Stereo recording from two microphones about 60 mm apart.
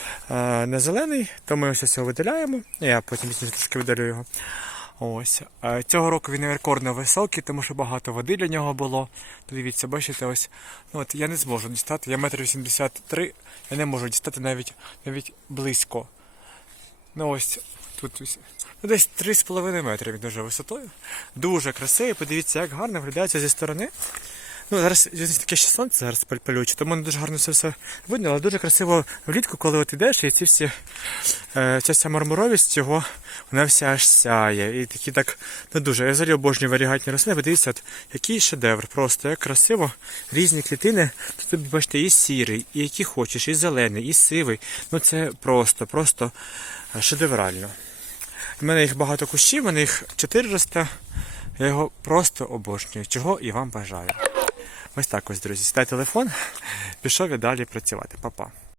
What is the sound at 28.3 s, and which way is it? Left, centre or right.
Speech, left.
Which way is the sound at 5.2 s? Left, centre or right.
Centre.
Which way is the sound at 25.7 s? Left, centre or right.
Right.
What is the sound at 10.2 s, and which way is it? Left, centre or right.
Speech, right.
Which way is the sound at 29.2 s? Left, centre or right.
Left.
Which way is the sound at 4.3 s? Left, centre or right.
Left.